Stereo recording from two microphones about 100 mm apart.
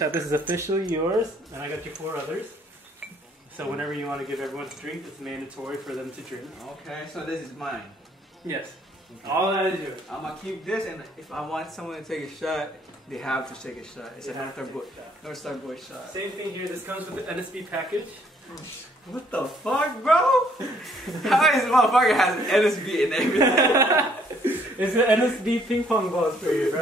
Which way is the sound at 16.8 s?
15° right (ahead or behind).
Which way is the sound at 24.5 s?
15° right (ahead or behind).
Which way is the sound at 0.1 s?
25° right (ahead or behind).